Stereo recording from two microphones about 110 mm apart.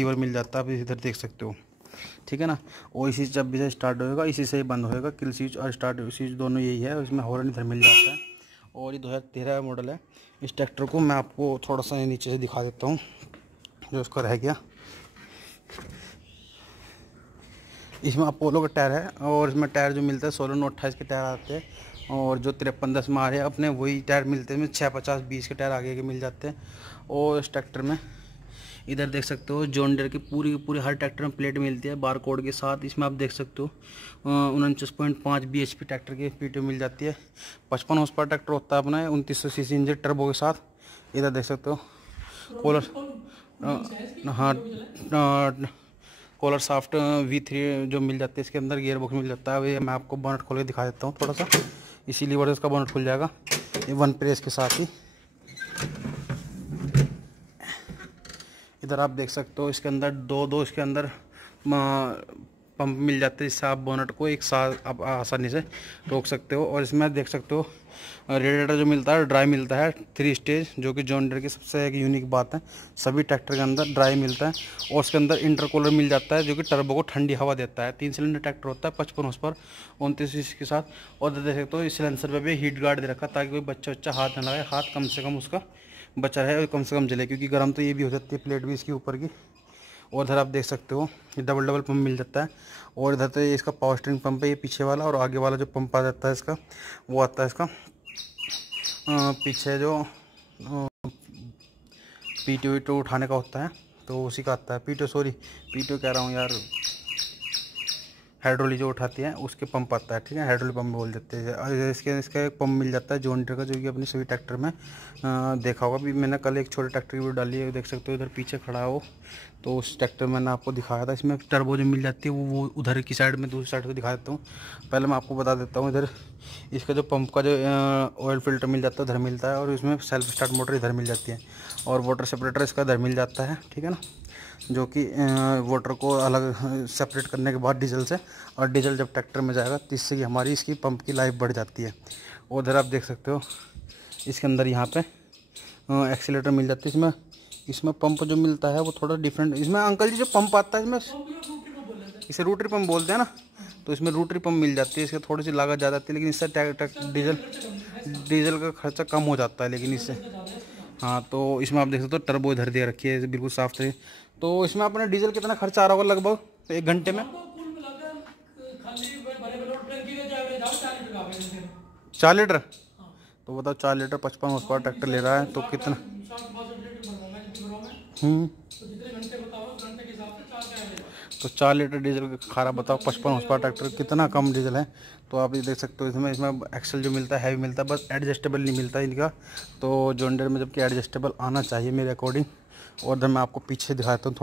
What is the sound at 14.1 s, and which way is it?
Speech, 30° right (ahead or behind).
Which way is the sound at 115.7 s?
25° right (ahead or behind).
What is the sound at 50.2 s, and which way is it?
Speech, 15° right (ahead or behind).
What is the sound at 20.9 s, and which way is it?
Speech, 25° right (ahead or behind).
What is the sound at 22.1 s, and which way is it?
Speech, 25° right (ahead or behind).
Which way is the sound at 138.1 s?
45° right (ahead or behind).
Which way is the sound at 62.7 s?
10° right (ahead or behind).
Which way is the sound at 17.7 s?
35° right (ahead or behind).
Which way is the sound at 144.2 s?
25° right (ahead or behind).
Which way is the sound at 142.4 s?
5° right (ahead or behind).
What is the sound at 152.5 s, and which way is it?
Speech, 20° right (ahead or behind).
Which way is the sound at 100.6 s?
35° right (ahead or behind).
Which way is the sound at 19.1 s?
5° right (ahead or behind).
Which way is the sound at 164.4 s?
45° right (ahead or behind).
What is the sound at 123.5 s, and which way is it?
Speech, 15° right (ahead or behind).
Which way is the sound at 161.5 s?
5° right (ahead or behind).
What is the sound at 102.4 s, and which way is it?
Speech, 45° right (ahead or behind).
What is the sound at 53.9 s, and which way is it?
Speech, 30° right (ahead or behind).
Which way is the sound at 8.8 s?
65° right (ahead or behind).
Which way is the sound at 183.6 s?
30° right (ahead or behind).